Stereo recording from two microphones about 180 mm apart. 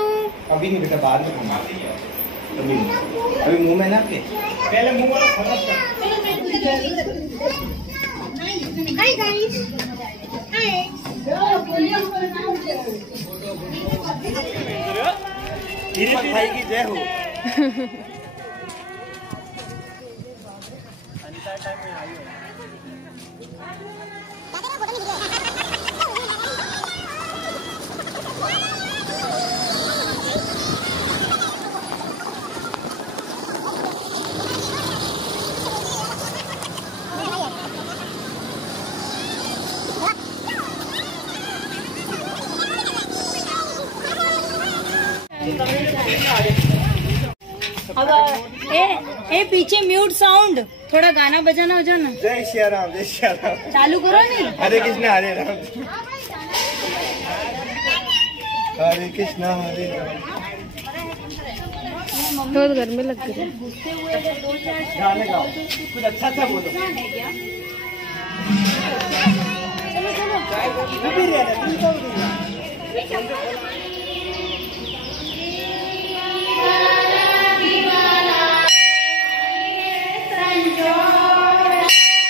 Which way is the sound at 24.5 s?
20° right (ahead or behind).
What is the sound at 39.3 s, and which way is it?
Vehicle, 25° right (ahead or behind).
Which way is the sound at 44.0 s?
20° right (ahead or behind).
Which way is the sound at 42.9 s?
Centre (ahead or behind).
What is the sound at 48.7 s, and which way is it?
A man's voice, 5° left (ahead or behind).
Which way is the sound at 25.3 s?
5° right (ahead or behind).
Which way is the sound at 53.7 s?
50° right (ahead or behind).